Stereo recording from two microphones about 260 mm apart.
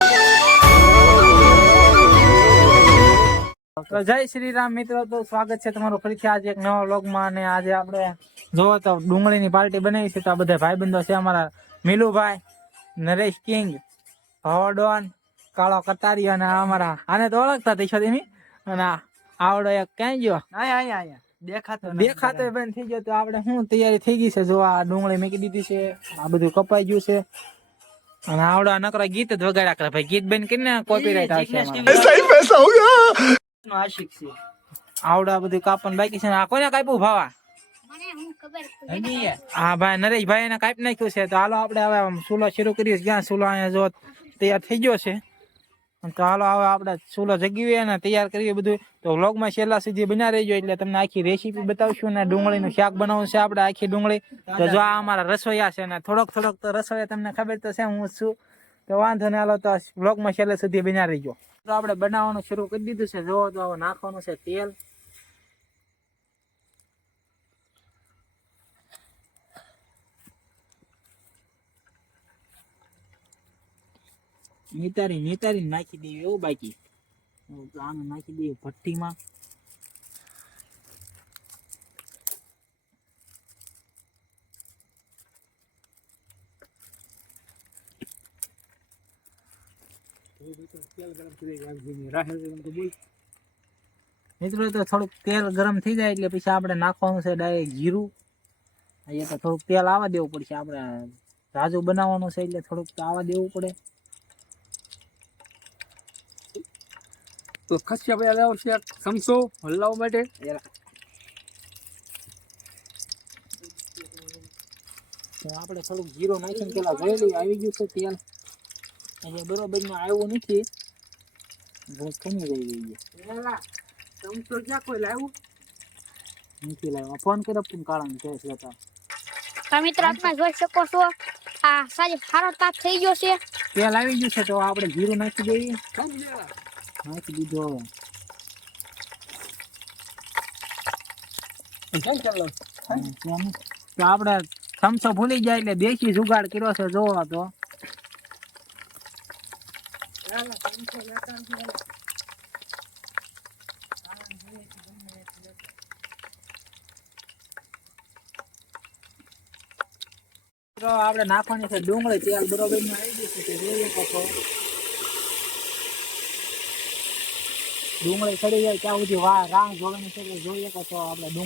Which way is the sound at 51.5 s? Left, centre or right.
Right.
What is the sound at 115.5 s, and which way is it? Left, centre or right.
Speech, right.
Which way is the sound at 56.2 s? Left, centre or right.
Centre.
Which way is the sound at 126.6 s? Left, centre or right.
Centre.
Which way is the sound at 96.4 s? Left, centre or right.
Centre.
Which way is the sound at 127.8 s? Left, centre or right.
Centre.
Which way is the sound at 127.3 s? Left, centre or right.
Centre.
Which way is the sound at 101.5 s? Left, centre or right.
Centre.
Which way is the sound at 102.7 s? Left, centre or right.
Left.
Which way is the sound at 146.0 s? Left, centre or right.
Centre.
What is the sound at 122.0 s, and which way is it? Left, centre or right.
Speech, centre.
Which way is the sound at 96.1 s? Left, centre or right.
Centre.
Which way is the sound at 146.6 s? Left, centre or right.
Centre.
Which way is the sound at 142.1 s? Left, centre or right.
Left.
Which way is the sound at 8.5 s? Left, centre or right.
Centre.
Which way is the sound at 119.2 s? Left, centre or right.
Right.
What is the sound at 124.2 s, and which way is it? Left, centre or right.
Speech, centre.